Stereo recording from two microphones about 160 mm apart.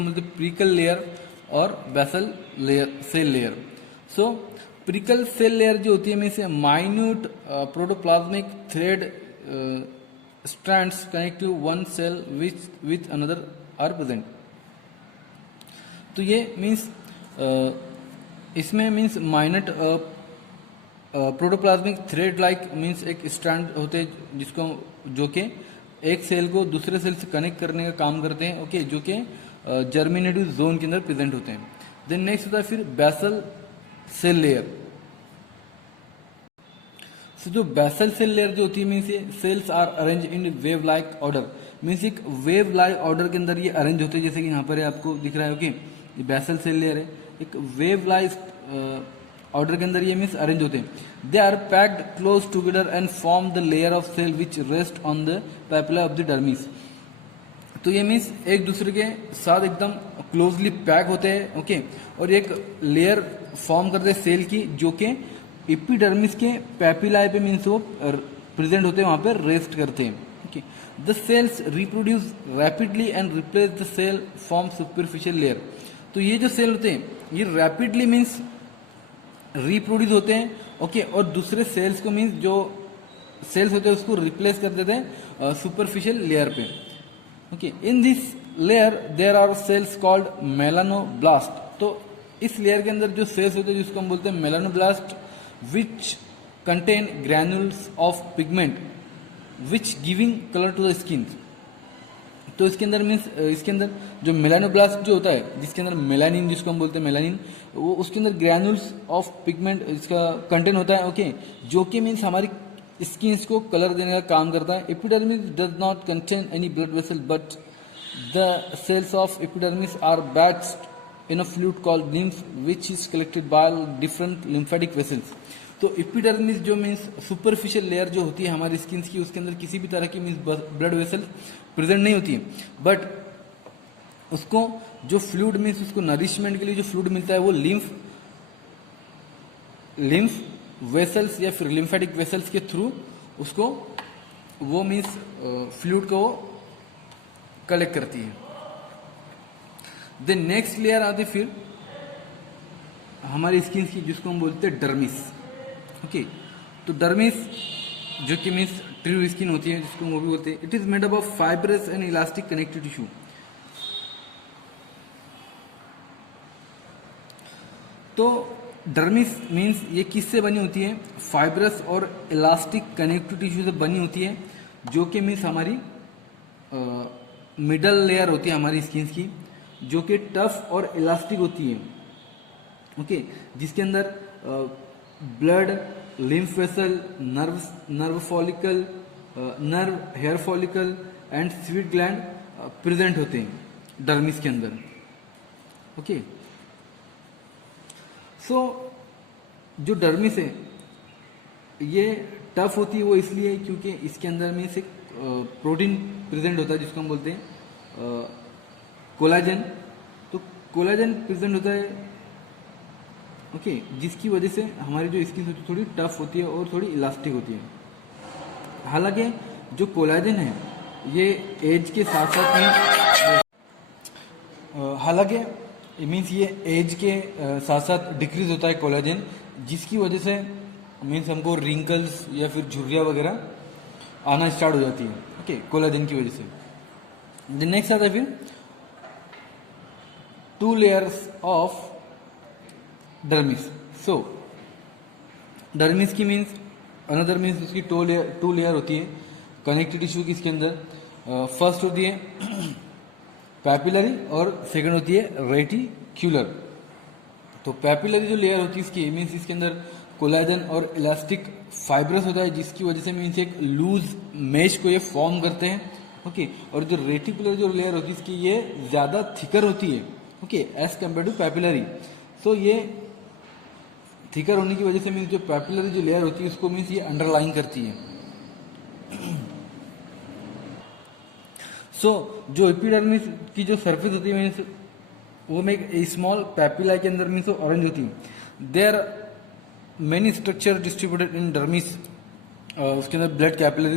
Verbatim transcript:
Prickle layer और basal layer cell layer. सो prickle cell layer जो होती है में से minute protoplasmic thread strands connect to one cell which with another are present. तो ये मीन्स uh, इसमें means minute protoplasmic thread like means एक स्ट्रैंड होते हैं जिसको जो कि एक सेल को दूसरे सेल से कनेक्ट करने का काम करते हैं, ओके, जो कि जर्मिनेटिव जोन के अंदर प्रेजेंट होते हैं। देन नेक्स्ट होता है फिर बेसल सेल लेयर। सो जो बेसल सेल लेयर जो होती है मीन्स ये sales are arrange in wave like order, means एक वेव लाइक ऑर्डर के अंदर ये अरेंज होते हैं, जैसे कि यहाँ पर आपको दिख रहा है, ओके, ये बेसल सेल लेयर है, एक वेव लाइक ऑर्डर के अंदर ये मीन्स अरेंज होते हैं। They are packed close together and form the layer of cell which rest on the papilla of the dermis. तो ये मीन्स एक दूसरे के साथ एकदम क्लोजली पैक होते हैं, ओके, और एक लेयर फॉर्म करते हैं सेल की जो कि एपिडर्मिस के पेपिलाए पे मीन्स वो प्रेजेंट होते हैं, वहां पर रेस्ट करते हैं, okay. The sales reproduce rapidly and replace the cell form superficial layer. तो ये जो सेल होते हैं ये रैपिडली मीन्स रिप्रोड्यूस होते हैं, ओके, और दूसरे सेल्स को मीन्स जो सेल्स होते हैं उसको रिप्लेस कर देते हैं सुपरफिशियल लेयर पे, okay. In this layer there are cells called मेलानोब्लास्ट। तो इस लेयर के अंदर जो सेल्स होते हैं जिसको हम बोलते हैं मेलानोब्लास्ट, which contain granules of pigment which giving colour to the skin. तो इसके अंदर मीन्स इसके अंदर जो मेलानोब्लास्ट जो होता है जिसके अंदर मेलानिन जिसको हम बोलते हैं मेलानिन, वो उसके अंदर ग्रैन्यूल्स ऑफ पिगमेंट इसका कंटेंट होता है, ओके, जो कि मीन्स हमारी स्किन को कलर देने का काम करता है। Epidermis does not contain any blood vessel but the sales of epidermis are बैच्ड in a fluid called lymph which is collected by different lymphatic vessels. तो एपिडर्मिस जो मीन्स सुपरफिशियल लेयर जो होती है हमारी स्किन की, उसके अंदर किसी भी तरह की मीन्स ब्लड वेसल प्रेजेंट नहीं होती है, बट उसको जो फ्लूइड मीन्स उसको नरिशमेंट के लिए जो फ्लूइड मिलता है वो लिम्फ लिम्फ वेसल्स या फिर लिम्फेटिक वेसल्स के थ्रू उसको वो मीन्स फ्लूइड को कलेक्ट करती है। देन नेक्स्ट लेयर आती फिर हमारी स्किन की जिसको हम बोलते हैं डर्मिस, ओके। तो डर्मिस जो कि मीन्स ट्रू स्किन होती है जिसको वो भी बोलते हैं। It is made up of fibrous and elastic connective tissue. तो डर्मिस मीन्स ये किससे बनी होती है? फाइब्रस और इलास्टिक कनेक्टिव टिश्यू से बनी होती है, जो कि मीन्स हमारी मिडल लेयर होती है हमारी स्किन की, जो कि टफ और इलास्टिक होती है, ओके okay, जिसके अंदर blood, lymph vessel, nerve nerve follicle, nerve, hair follicle and sweet gland present होते हैं डर्मिस के अंदर, ओके okay. सो so, जो डर्मिस है ये टफ होती है वो इसलिए क्योंकि इसके अंदर में से प्रोटीन प्रेजेंट होता है जिसको हम बोलते हैं कोलाजन। तो कोलाजन प्रेजेंट होता है, ओके okay, जिसकी वजह से हमारी जो स्किन होती है थोड़ी टफ होती है और थोड़ी इलास्टिक होती है। हालांकि जो कोलाजन है ये एज के साथ साथ में हालांकि मीन्स ये एज के साथ साथ डिक्रीज होता है कोलाजन, जिसकी वजह से मीन्स हमको रिंकल्स या फिर झुर्रियाँ वगैरह आना स्टार्ट हो जाती है, ओके okay, कोलाजन की वजह से। नेक्स्ट आता है फिर two layers of dermis. So dermis की मीन्स अनदर मीन्स उसकी टू लेयर टू लेयर होती है कनेक्टिव टिश्यू की। इसके अंदर फर्स्ट होती है पैपिलरी और सेकंड होती है रेटिक्यूलर। तो पैपिलरी जो लेयर होती है इसकी मीन्स इसके अंदर कोलाजन और इलास्टिक फाइब्रस होता है, जिसकी वजह से मीन्स एक लूज मेश को ये फॉर्म करते हैं, ओके। और जो रेटिकुलर जो लेयर होती है इसकी ये ज्यादा थिकर होती है, okay, as compare to papillary. सो ये थिकर होने की वजह से मीन्स जो पैपिलरी जो लेयर होती है उसको मीन्स ये अंडरलाइन करती है। सो so, जो एपिडर्मिस की जो सरफेस होती है मीन्स वो में एक स्मॉल पैपिला के अंदर मीन्स ऑरेंज होती है। There many structure distributed in dermis, उसके अंदर ब्लड कैपिलरी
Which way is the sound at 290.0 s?
50° left (ahead or behind).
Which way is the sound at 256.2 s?
40° left (ahead or behind).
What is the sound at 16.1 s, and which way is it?
A man's voice, 55° left (ahead or behind).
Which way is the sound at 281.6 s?
50° left (ahead or behind).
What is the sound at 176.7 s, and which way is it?
Speech, 60° left (ahead or behind).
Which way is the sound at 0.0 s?
55° left (ahead or behind).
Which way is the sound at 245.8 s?
50° left (ahead or behind).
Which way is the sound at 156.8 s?
70° left (ahead or behind).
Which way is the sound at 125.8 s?
55° left (ahead or behind).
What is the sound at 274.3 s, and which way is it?
A man's voice, 45° left (ahead or behind).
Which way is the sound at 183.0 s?
50° left (ahead or behind).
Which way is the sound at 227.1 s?
30° left (ahead or behind).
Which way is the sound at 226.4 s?
50° left (ahead or behind).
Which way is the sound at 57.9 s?
65° left (ahead or behind).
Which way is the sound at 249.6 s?
40° left (ahead or behind).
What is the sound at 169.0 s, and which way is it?
Speech, 60° left (ahead or behind).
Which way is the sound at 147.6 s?
65° left (ahead or behind).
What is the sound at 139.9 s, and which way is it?
A man's voice, 50° left (ahead or behind).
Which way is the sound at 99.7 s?
45° left (ahead or behind).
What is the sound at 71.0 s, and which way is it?
A man's voice, 55° left (ahead or behind).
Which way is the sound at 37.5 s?
50° left (ahead or behind).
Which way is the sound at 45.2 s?
55° left (ahead or behind).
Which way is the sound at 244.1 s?
40° left (ahead or behind).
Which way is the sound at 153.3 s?
55° left (ahead or behind).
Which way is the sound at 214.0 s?
50° left (ahead or behind).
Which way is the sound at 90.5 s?
45° left (ahead or behind).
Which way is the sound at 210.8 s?
50° left (ahead or behind).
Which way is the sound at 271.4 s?
45° left (ahead or behind).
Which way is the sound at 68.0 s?
45° left (ahead or behind).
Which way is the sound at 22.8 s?
55° left (ahead or behind).